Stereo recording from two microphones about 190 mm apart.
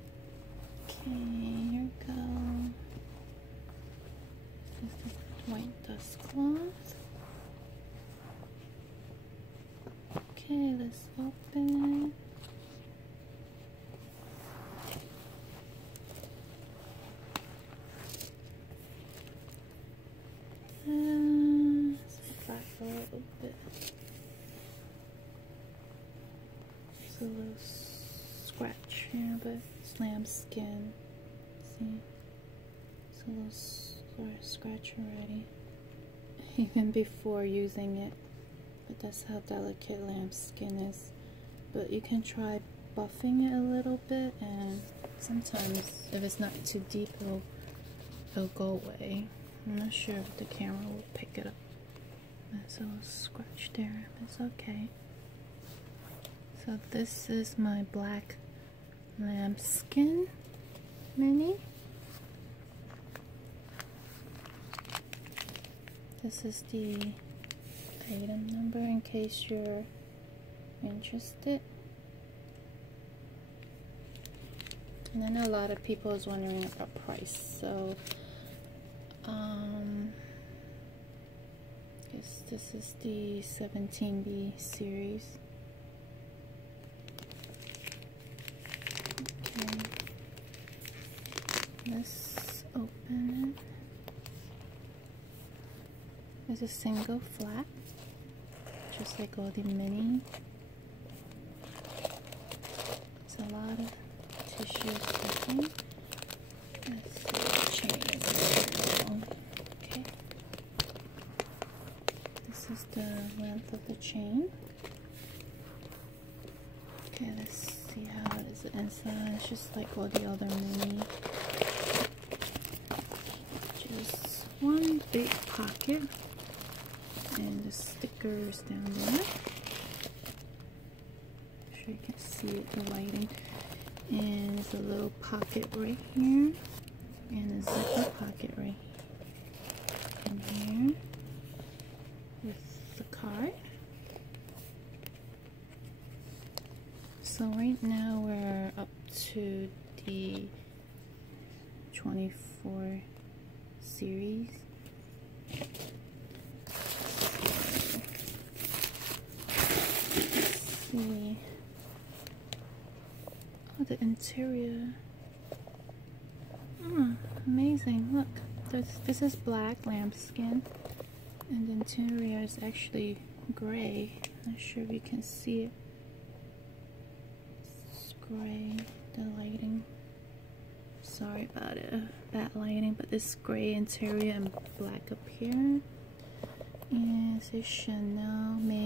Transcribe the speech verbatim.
Okay, here we go. This is the white dust cloth. Okay, let's open it. Uh, let's go back a little bit. It's a little scratch here, but it's lamb skin. See? It's a little sort of scratch already. Even before using it. But that's how delicate lamb skin is. But you can try buffing it a little bit, and sometimes if it's not too deep, it'll, it'll go away. I'm not sure if the camera will pick it up. There's a little scratch there, but it's okay. So this is my black lamb skin mini. This is the item number in case you're interested. And I know a lot of people is wondering about price, so um I guess this is the seventeen B series. Okay, let's open it. There's a single flap, just like all the mini. It's a lot of tissue, I think. Let's chain. Okay. This is the length of the chain. Okay, let's see how it is inside. It's just like all the other mini. Just one big pocket. And the stickers down there. I'm sure you can see it, the lighting. And there's a little pocket right here. And a zipper pocket right in here. With the card. So right now we're up to the twenty-four series. See. Oh, the interior. Oh, amazing. Look, this, this is black lamb skin, and the interior is actually gray. Not sure if you can see it. It's gray, the lighting. Sorry about it, bad lighting, but this gray interior and black up here. And it says Chanel made.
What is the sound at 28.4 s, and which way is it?
A woman's voice, 15° right (ahead or behind).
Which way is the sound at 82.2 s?
25° right (ahead or behind).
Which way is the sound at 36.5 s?
25° right (ahead or behind).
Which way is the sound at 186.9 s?
15° right (ahead or behind).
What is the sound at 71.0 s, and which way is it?
Speech, 20° right (ahead or behind).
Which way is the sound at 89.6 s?
20° right (ahead or behind).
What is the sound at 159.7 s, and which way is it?
Crushing, 50° right (ahead or behind).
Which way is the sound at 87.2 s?
15° right (ahead or behind).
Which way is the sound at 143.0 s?
15° right (ahead or behind).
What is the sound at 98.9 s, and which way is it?
Speech, 15° right (ahead or behind).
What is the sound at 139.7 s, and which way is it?
Crumpling, 45° right (ahead or behind).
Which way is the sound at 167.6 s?
20° right (ahead or behind).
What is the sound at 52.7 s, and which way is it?
Speech, 15° right (ahead or behind).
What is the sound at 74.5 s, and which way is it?
Speech, 20° right (ahead or behind).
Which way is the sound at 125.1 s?
15° right (ahead or behind).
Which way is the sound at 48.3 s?
20° right (ahead or behind).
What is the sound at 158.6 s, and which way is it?
Crumpling, 55° right (ahead or behind).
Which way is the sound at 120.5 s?
5° right (ahead or behind).